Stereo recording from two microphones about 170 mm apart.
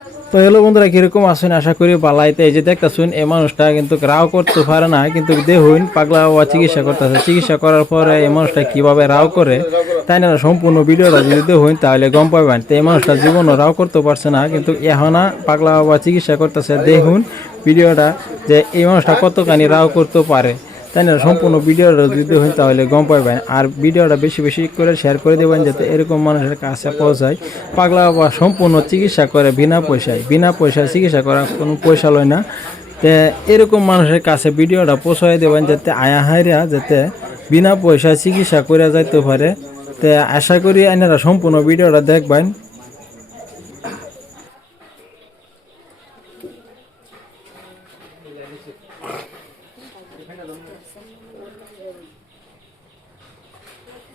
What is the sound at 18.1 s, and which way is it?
A man's voice, 15° left (ahead or behind).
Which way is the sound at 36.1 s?
15° left (ahead or behind).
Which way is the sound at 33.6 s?
5° left (ahead or behind).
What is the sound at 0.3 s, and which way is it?
Speech, 20° left (ahead or behind).